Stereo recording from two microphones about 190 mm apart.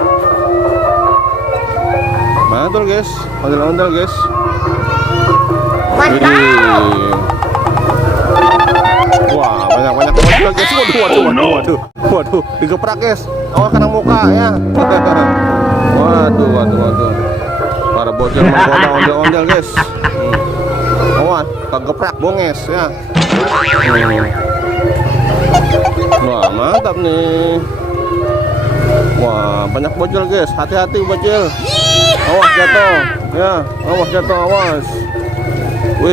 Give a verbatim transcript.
Mantul guys, mantul-mantul guys. Wah, banyak-banyak teman guys. Waduh, waduh, waduh, waduh, waduh, digeprak guys. Awas kena muka ya. Waduh, waduh, waduh. Para bocil menggoda ondel-ondel guys. Awas, kegeprak bonges ya. Wah, mantap nih. Wah, banyak bocil guys. Hati-hati bocil. Awas jatuh. Ya, awas jatuh, awas.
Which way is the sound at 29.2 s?
15° right (ahead or behind).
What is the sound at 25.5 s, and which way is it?
Music, centre (ahead or behind).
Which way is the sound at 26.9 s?
25° right (ahead or behind).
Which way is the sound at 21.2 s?
20° right (ahead or behind).